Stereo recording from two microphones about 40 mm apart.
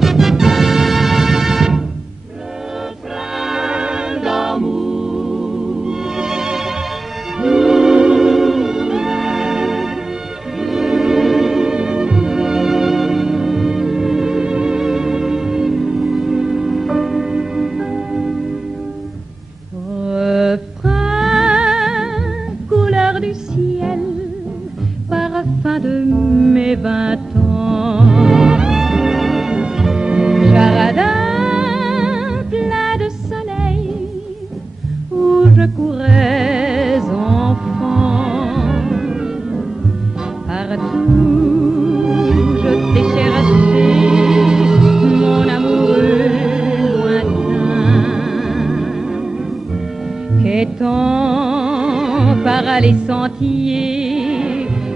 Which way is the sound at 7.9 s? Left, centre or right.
Right.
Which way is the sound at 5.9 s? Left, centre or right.
Centre.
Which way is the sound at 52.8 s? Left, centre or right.
Right.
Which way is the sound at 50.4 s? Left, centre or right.
Centre.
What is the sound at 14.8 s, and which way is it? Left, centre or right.
Music, centre.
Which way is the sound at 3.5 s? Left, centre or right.
Centre.